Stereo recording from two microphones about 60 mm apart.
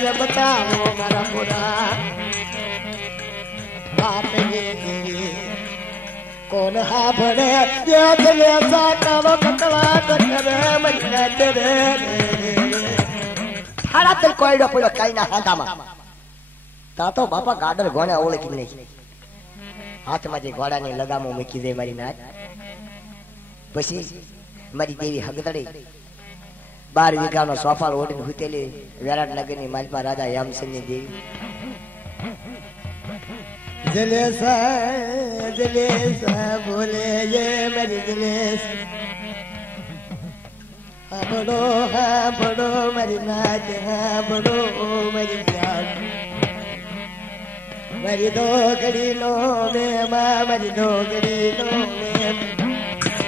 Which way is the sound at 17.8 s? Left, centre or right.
Left.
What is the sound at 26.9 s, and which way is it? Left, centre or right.
A man's voice, left.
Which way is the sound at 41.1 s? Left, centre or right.
Left.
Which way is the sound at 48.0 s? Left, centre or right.
Left.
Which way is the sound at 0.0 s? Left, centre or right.
Left.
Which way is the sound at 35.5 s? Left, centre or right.
Left.